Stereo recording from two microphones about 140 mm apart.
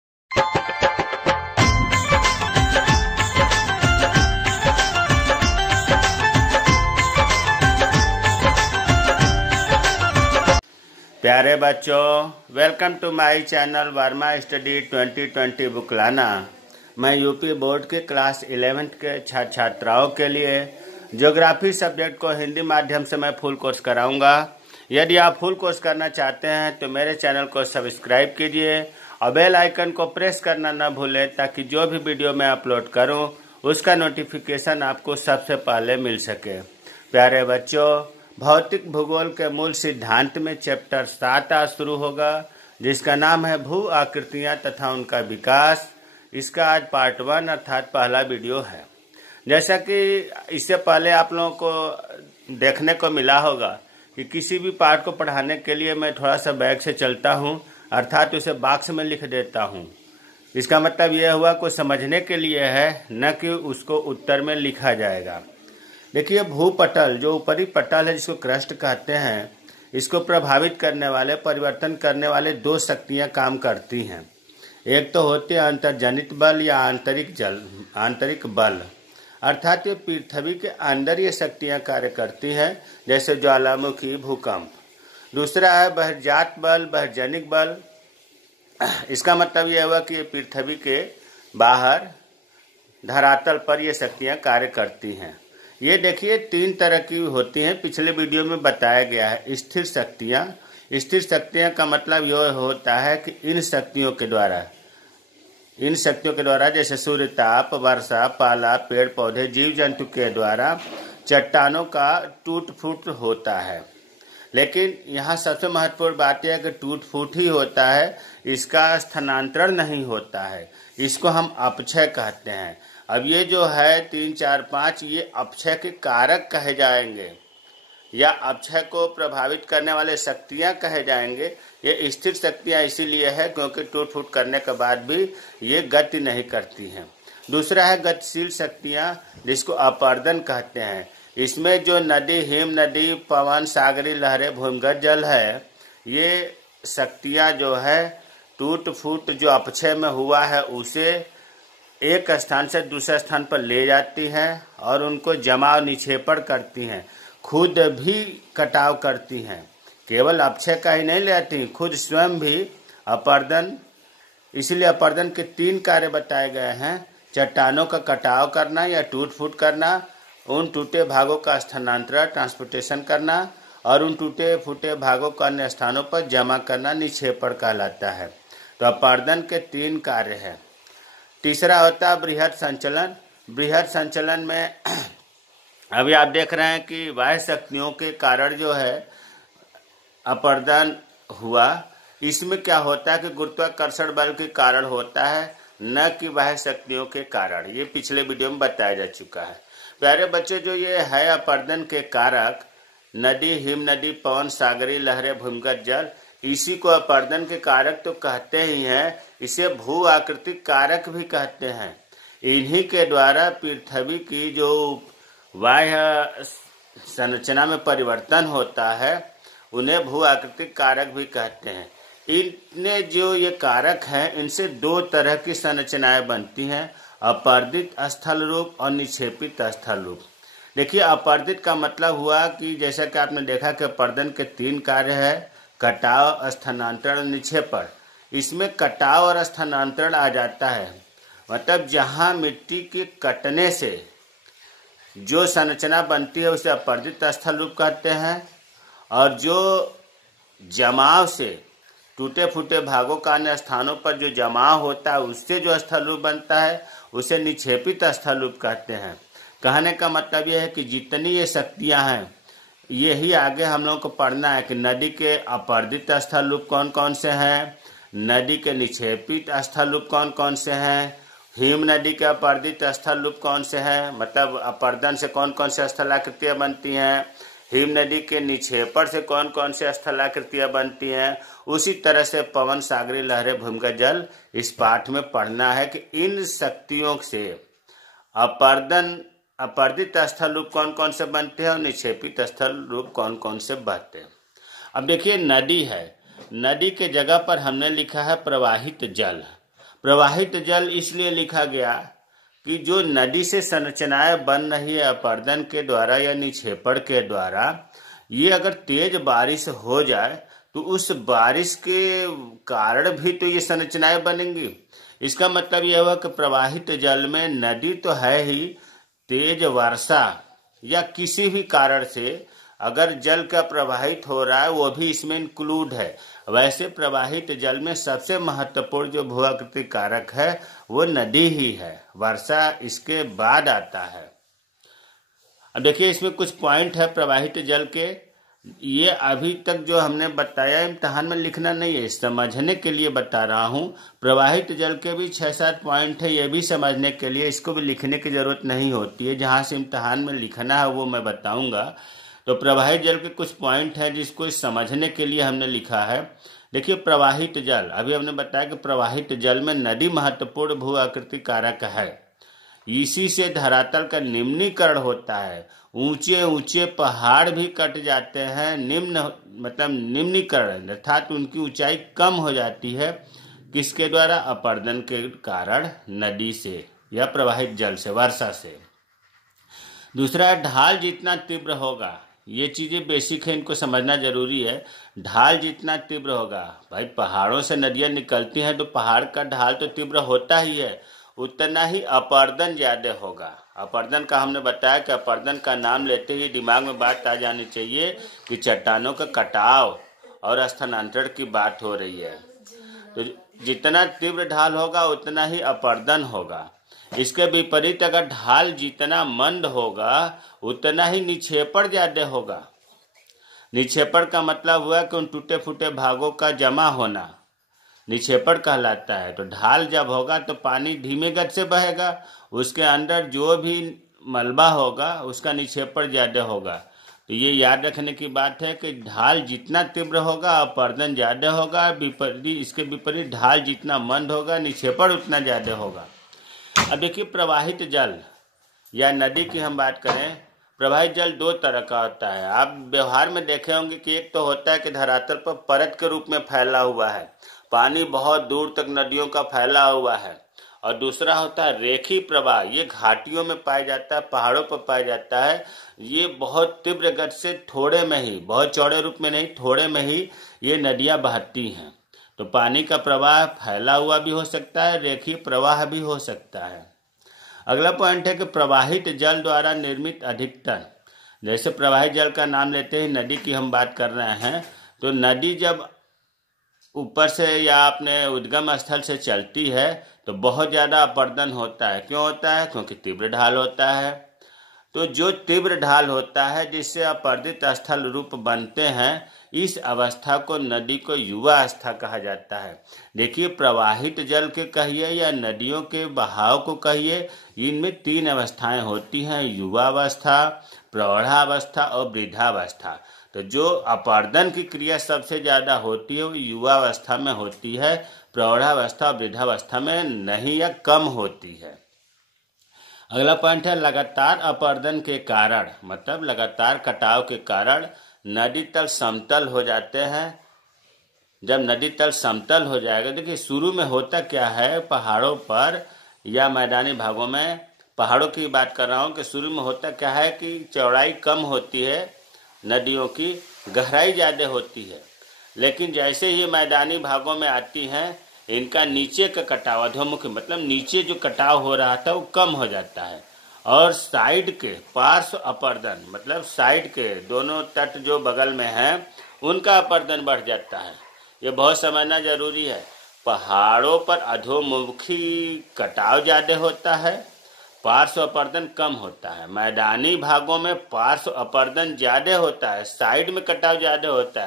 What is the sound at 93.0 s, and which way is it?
Speech, 25° right (ahead or behind).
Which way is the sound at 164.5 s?
25° right (ahead or behind).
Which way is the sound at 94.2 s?
20° right (ahead or behind).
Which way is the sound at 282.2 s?
25° right (ahead or behind).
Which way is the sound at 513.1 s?
35° right (ahead or behind).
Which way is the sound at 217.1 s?
25° right (ahead or behind).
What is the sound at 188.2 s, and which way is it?
Speech, 20° right (ahead or behind).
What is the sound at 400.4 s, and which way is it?
Speech, 30° right (ahead or behind).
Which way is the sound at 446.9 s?
25° right (ahead or behind).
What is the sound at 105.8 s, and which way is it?
Speech, 25° right (ahead or behind).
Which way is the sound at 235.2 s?
25° right (ahead or behind).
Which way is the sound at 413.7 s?
30° right (ahead or behind).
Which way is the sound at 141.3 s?
25° right (ahead or behind).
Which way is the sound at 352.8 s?
35° right (ahead or behind).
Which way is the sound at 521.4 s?
30° right (ahead or behind).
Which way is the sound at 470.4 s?
30° right (ahead or behind).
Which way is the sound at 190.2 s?
25° right (ahead or behind).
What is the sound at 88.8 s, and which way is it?
Speech, 25° right (ahead or behind).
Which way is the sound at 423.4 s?
30° right (ahead or behind).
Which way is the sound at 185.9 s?
10° right (ahead or behind).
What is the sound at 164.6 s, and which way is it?
Speech, 25° right (ahead or behind).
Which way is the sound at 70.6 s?
20° right (ahead or behind).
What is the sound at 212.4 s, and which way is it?
Speech, 25° right (ahead or behind).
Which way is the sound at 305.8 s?
25° right (ahead or behind).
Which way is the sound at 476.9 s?
30° right (ahead or behind).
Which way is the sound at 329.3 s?
25° right (ahead or behind).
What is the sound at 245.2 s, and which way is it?
Speech, 25° right (ahead or behind).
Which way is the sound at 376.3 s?
35° right (ahead or behind).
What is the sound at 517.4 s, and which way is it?
A man's voice, 35° right (ahead or behind).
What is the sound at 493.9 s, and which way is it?
Speech, 30° right (ahead or behind).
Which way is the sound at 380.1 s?
35° right (ahead or behind).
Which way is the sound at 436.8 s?
40° right (ahead or behind).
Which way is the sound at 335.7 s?
35° right (ahead or behind).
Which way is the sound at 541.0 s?
35° right (ahead or behind).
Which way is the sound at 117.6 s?
25° right (ahead or behind).